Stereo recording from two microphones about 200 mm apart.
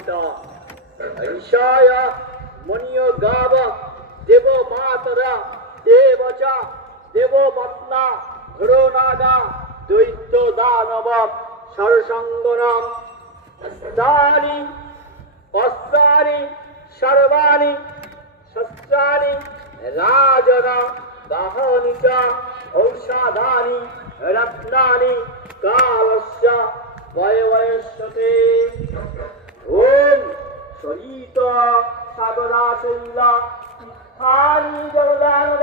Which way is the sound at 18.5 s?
50° left (ahead or behind).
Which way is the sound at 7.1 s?
25° right (ahead or behind).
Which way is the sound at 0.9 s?
55° right (ahead or behind).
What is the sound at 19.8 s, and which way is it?
Speech, 50° left (ahead or behind).